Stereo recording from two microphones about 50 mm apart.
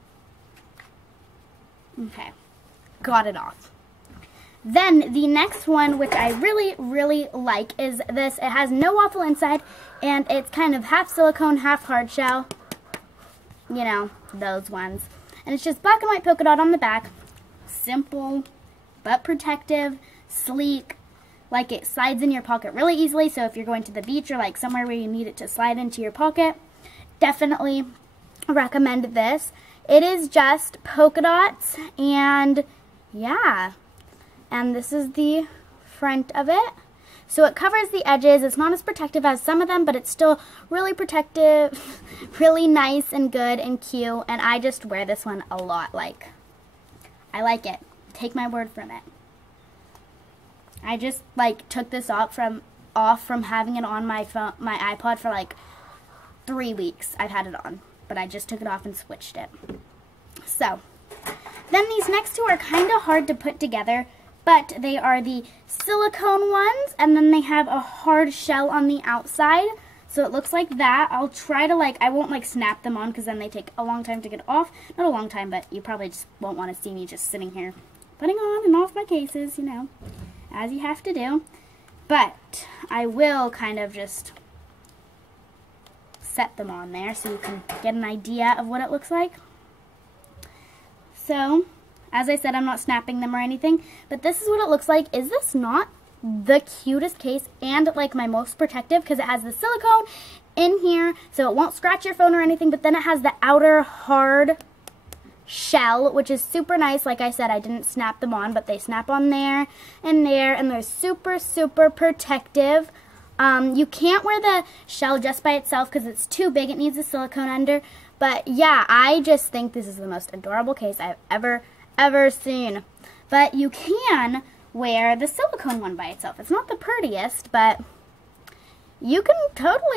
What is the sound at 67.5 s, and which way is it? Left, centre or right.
Speech, centre.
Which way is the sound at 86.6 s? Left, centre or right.
Left.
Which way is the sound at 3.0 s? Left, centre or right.
Centre.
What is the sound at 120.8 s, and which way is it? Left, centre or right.
A woman's voice, centre.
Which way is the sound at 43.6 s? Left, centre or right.
Centre.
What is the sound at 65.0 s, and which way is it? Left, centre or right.
Speech, centre.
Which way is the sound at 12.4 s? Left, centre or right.
Centre.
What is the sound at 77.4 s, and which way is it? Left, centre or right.
Speech, centre.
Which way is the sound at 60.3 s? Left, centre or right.
Centre.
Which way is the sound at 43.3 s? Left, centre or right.
Centre.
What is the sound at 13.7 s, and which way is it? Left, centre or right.
A woman's voice, centre.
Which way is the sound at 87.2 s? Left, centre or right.
Left.